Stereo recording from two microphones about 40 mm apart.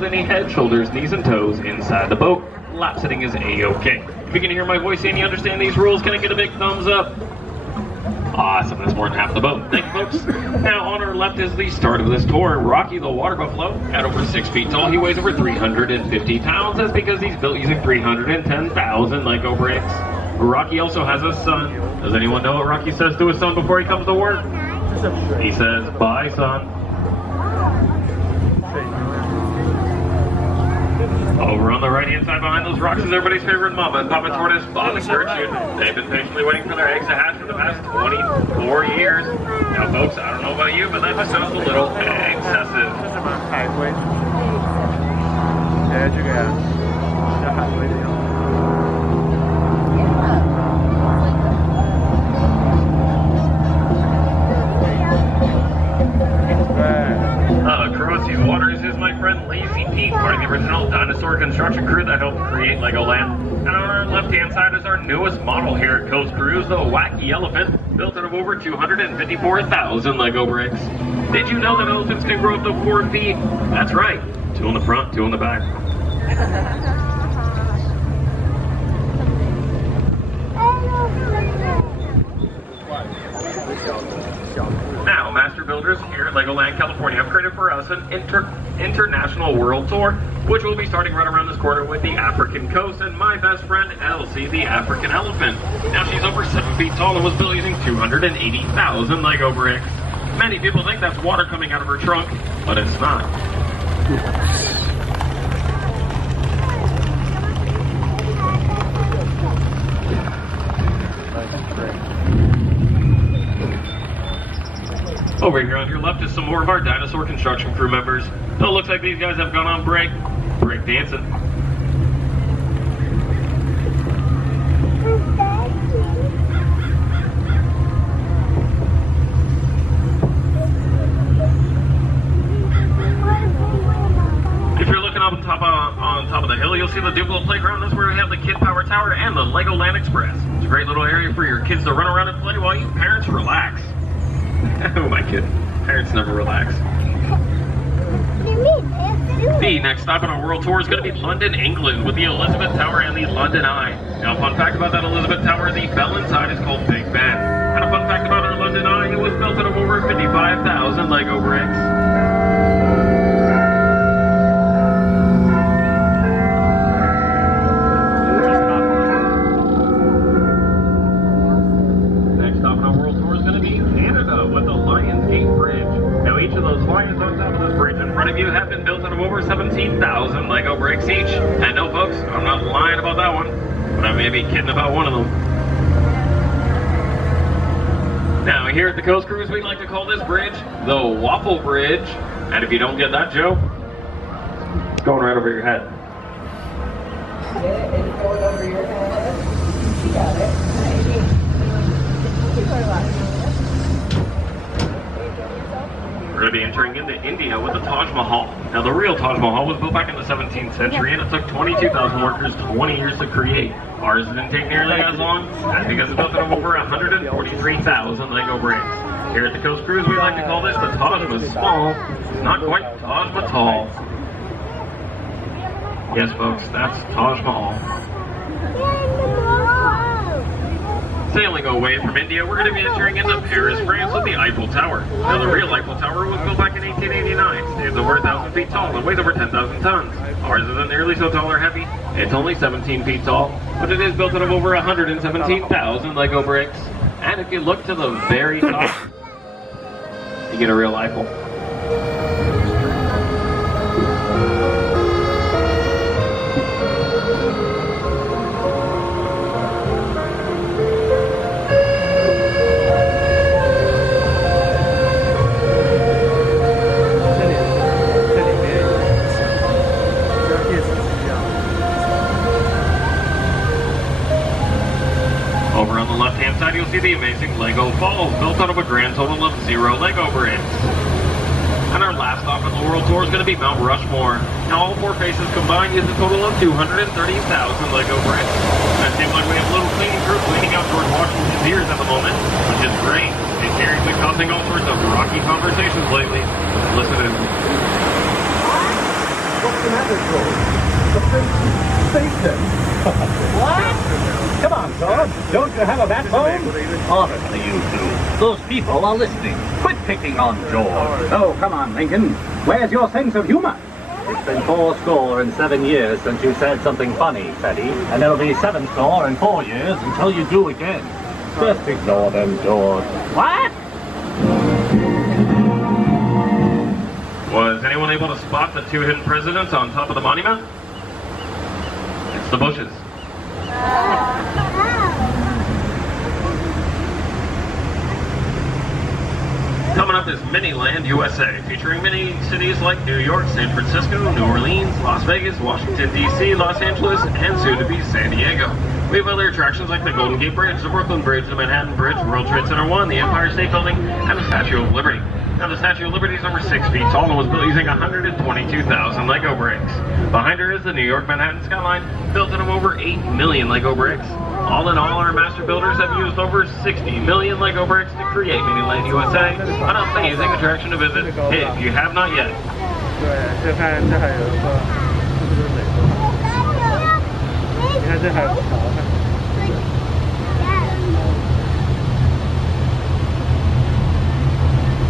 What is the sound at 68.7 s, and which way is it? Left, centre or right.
Speech, right.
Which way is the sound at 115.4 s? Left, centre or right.
Right.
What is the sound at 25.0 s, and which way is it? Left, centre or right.
Speech, right.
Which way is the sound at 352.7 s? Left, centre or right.
Centre.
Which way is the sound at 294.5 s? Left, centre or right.
Right.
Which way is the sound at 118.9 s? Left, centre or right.
Centre.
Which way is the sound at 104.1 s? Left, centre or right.
Right.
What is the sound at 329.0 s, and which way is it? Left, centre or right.
A man's voice, left.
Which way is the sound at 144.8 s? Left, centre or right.
Left.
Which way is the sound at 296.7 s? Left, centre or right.
Right.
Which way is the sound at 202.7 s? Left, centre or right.
Centre.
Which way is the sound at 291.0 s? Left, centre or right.
Centre.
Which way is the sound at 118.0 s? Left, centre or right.
Centre.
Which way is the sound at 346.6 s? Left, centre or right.
Left.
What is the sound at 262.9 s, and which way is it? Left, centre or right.
Emergency vehicle, right.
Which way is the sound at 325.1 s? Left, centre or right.
Centre.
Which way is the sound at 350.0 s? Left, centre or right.
Left.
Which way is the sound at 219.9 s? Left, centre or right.
Left.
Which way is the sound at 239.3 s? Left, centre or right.
Right.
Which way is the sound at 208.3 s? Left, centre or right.
Right.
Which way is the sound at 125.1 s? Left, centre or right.
Left.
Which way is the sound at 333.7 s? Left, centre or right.
Right.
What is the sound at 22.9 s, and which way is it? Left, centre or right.
Speech, right.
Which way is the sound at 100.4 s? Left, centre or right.
Right.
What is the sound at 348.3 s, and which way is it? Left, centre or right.
Speech, left.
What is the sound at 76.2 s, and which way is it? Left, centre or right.
Speech, right.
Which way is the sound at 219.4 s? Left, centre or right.
Left.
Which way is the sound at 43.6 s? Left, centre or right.
Left.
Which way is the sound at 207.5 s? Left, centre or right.
Right.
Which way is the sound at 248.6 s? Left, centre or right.
Right.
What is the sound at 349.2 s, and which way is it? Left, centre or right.
Speech, left.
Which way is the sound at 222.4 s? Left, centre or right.
Left.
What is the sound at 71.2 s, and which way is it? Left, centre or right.
Speech, left.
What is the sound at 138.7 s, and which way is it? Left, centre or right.
Speech, centre.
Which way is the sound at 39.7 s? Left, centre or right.
Right.